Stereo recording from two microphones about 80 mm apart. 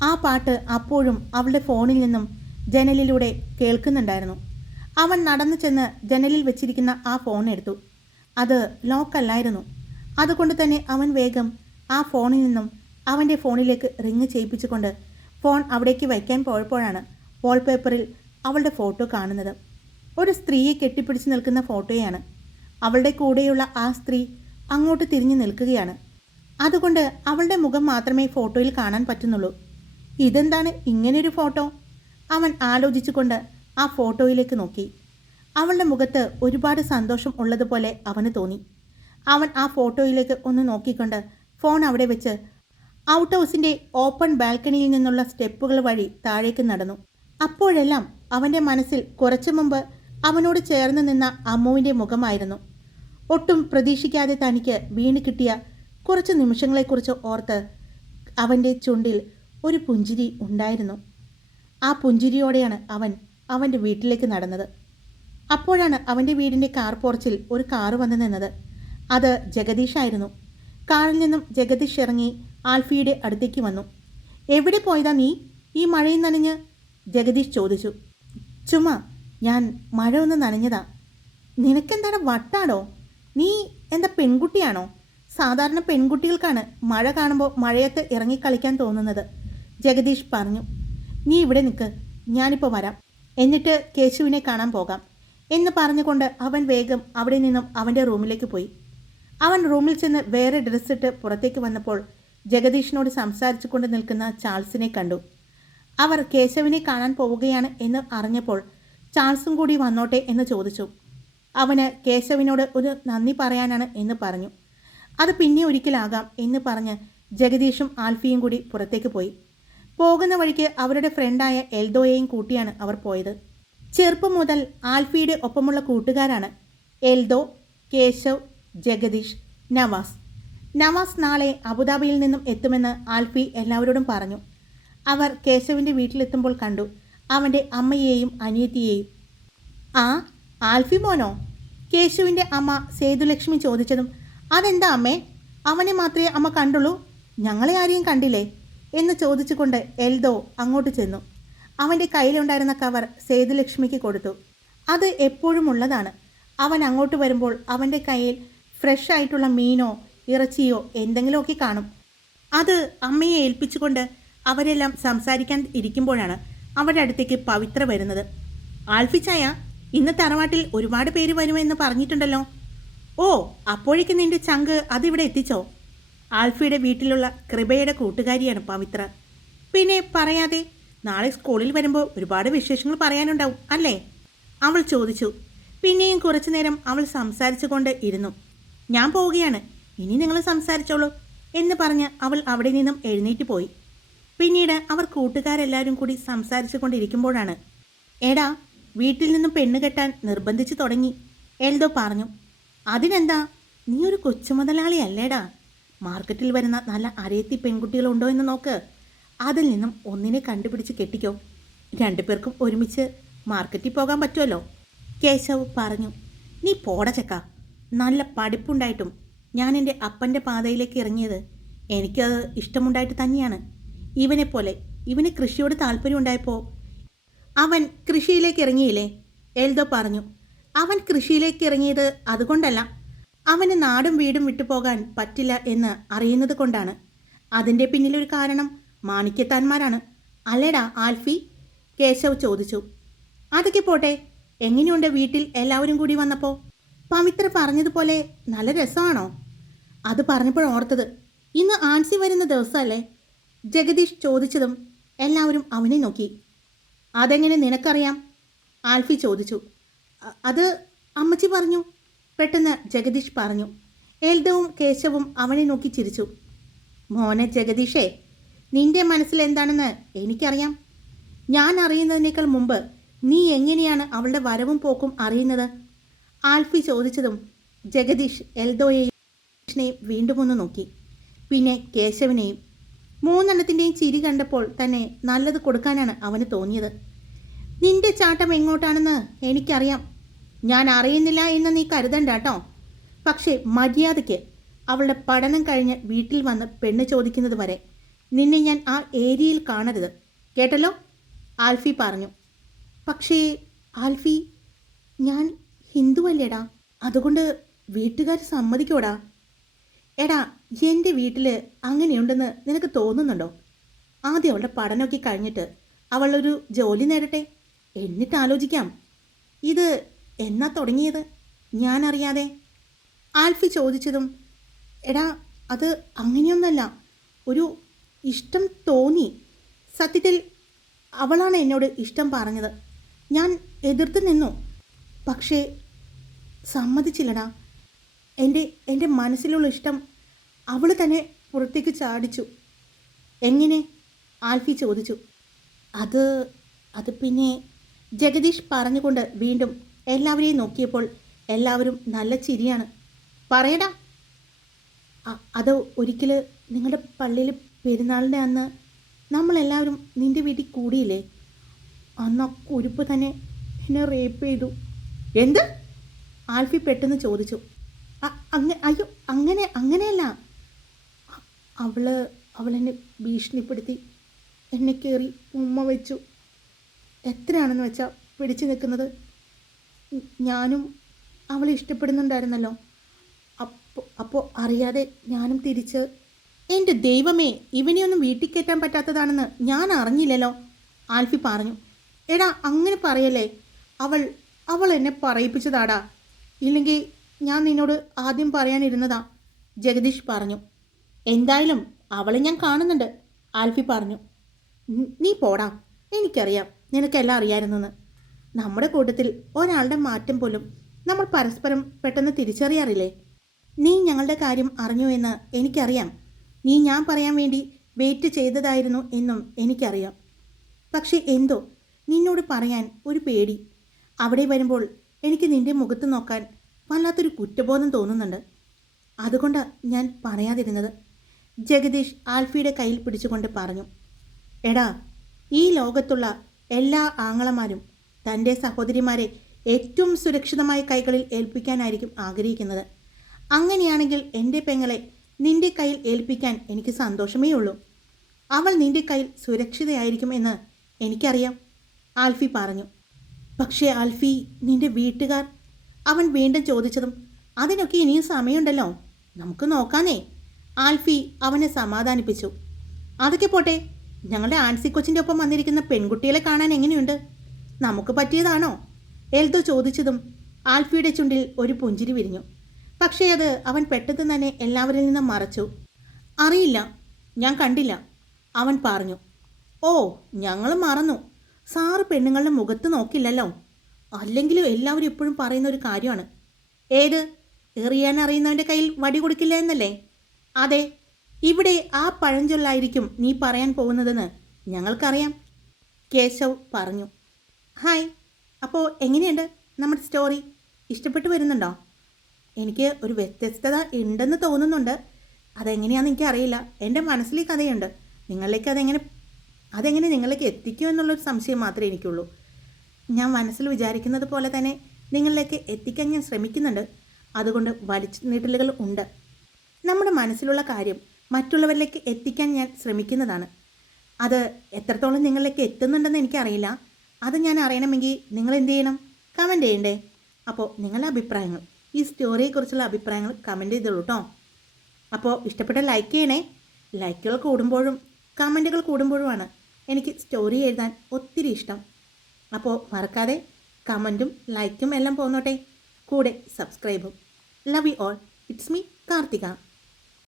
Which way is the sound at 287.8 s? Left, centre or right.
Right.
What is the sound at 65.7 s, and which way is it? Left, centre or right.
A woman's voice, right.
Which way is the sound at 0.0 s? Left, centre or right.
Right.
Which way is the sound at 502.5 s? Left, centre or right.
Right.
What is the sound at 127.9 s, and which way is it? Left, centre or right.
A woman's voice, right.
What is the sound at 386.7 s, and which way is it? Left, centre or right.
A woman's voice, right.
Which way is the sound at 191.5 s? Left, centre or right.
Right.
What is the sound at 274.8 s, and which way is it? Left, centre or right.
A woman's voice, right.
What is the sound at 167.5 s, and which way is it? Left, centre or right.
A woman's voice, right.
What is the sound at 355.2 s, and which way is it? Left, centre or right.
Speech, right.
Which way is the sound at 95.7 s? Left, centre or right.
Right.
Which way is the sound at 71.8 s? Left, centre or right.
Right.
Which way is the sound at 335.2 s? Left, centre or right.
Right.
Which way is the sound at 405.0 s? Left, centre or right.
Right.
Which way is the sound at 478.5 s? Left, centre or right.
Right.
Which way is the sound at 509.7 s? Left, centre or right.
Right.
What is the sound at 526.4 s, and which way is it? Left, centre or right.
A woman's voice, right.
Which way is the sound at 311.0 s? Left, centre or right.
Right.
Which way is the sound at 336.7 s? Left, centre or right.
Right.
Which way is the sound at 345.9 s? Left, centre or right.
Right.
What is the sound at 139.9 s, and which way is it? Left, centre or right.
A woman's voice, right.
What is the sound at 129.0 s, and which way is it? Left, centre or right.
A woman's voice, right.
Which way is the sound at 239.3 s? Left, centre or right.
Right.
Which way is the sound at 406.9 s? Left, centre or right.
Right.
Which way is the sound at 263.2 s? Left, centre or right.
Right.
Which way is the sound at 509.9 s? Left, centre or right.
Right.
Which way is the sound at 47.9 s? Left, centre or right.
Right.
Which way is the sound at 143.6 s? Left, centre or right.
Right.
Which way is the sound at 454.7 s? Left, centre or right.
Right.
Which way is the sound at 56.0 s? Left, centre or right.
Right.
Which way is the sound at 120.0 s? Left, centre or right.
Right.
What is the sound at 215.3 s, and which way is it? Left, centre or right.
A woman's voice, right.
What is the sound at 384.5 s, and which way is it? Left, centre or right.
Speech, right.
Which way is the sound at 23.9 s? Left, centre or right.
Right.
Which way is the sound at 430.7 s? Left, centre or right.
Right.